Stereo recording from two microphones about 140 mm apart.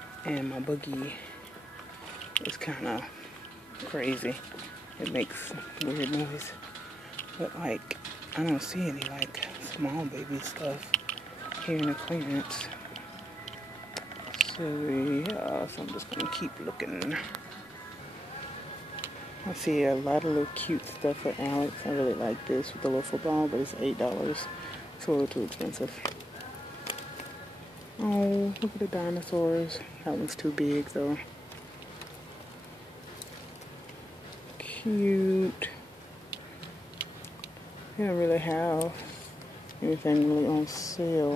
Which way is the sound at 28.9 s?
10° left (ahead or behind).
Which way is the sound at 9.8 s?
15° right (ahead or behind).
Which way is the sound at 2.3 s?
5° left (ahead or behind).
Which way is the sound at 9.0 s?
10° left (ahead or behind).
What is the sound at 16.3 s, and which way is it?
Speech, centre (ahead or behind).